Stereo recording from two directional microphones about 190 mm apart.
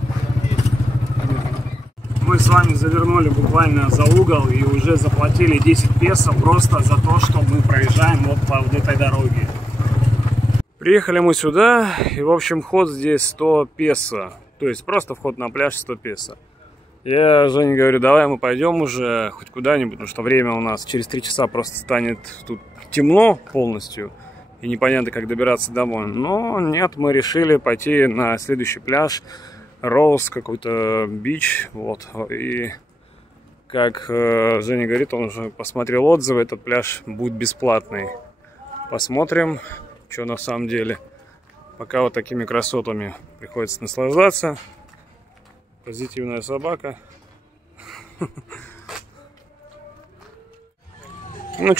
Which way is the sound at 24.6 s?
5° left (ahead or behind).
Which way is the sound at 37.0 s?
Centre (ahead or behind).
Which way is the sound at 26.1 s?
20° left (ahead or behind).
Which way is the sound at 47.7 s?
Centre (ahead or behind).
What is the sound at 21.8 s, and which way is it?
Speech, 5° left (ahead or behind).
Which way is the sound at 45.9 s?
10° right (ahead or behind).